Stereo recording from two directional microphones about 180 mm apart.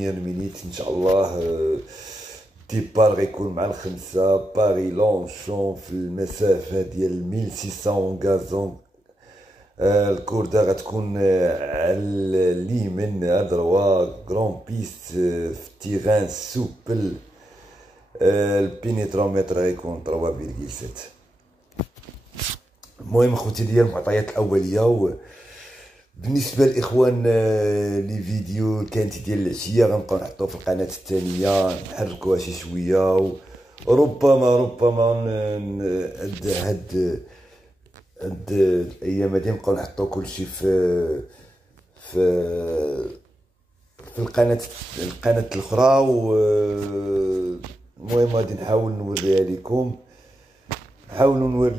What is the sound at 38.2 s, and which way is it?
Speech, centre (ahead or behind).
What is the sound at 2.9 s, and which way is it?
Speech, 20° right (ahead or behind).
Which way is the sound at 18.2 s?
20° right (ahead or behind).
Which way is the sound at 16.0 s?
20° right (ahead or behind).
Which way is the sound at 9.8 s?
20° right (ahead or behind).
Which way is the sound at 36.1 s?
Centre (ahead or behind).